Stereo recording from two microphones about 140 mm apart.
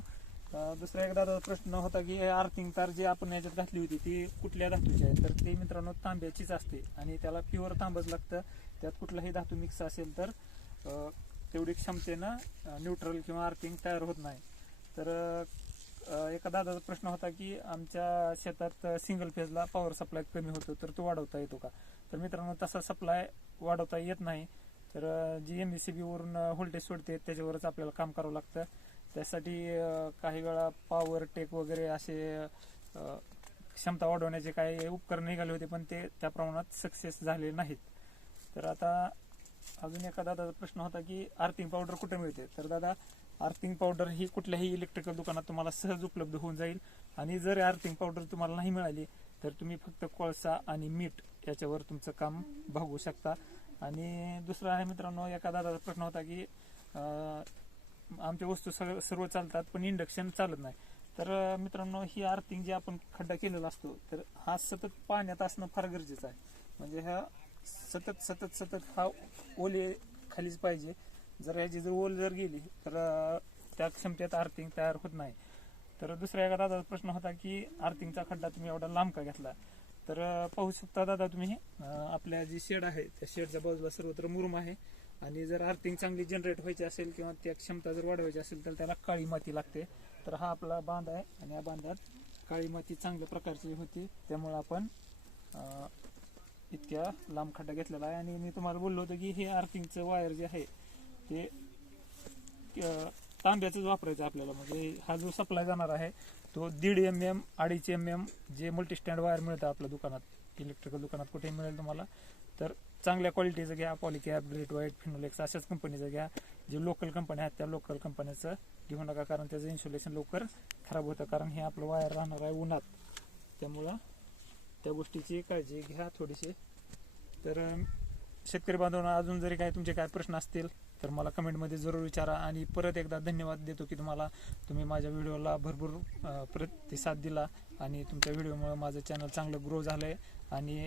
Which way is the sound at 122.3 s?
60° left (ahead or behind).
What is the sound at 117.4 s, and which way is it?
Speech, 15° left (ahead or behind).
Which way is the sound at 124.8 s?
55° left (ahead or behind).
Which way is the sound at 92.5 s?
90° left.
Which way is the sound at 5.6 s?
10° left (ahead or behind).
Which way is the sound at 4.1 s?
55° left (ahead or behind).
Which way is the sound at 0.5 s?
15° left (ahead or behind).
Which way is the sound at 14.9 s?
20° left (ahead or behind).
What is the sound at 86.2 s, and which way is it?
Speech, 85° left.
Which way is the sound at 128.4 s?
5° left (ahead or behind).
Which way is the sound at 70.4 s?
25° left (ahead or behind).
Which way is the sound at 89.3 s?
10° left (ahead or behind).